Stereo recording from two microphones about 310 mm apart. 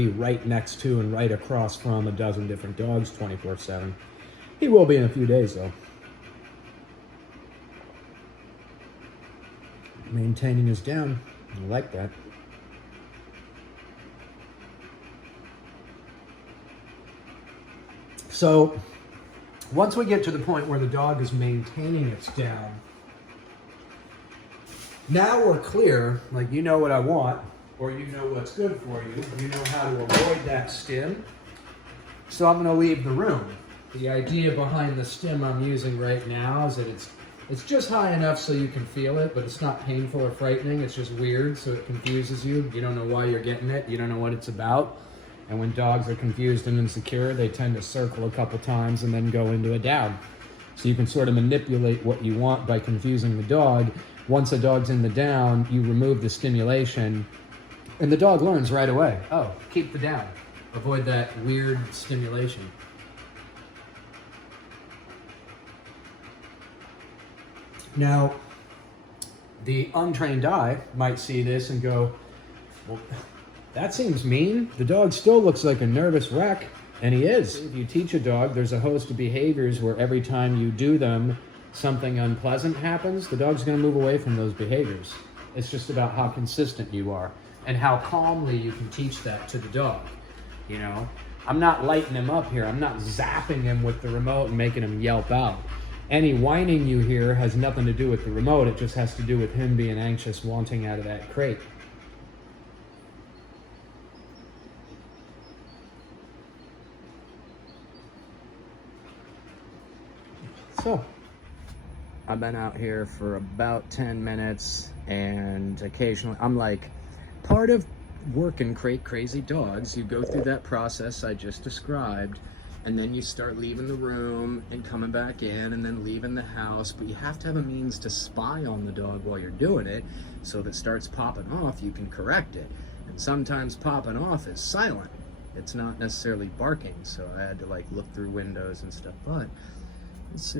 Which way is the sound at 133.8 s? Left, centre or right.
Left.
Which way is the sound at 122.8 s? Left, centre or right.
Centre.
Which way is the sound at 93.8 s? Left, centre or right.
Right.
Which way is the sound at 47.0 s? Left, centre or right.
Right.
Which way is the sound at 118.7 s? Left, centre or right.
Centre.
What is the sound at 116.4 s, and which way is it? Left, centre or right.
Speech, centre.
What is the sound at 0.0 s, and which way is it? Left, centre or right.
Speech, right.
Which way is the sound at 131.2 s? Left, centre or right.
Left.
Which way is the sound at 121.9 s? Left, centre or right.
Left.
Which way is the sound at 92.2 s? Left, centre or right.
Right.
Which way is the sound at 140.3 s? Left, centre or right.
Centre.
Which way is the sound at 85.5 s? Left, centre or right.
Right.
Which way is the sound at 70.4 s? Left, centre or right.
Centre.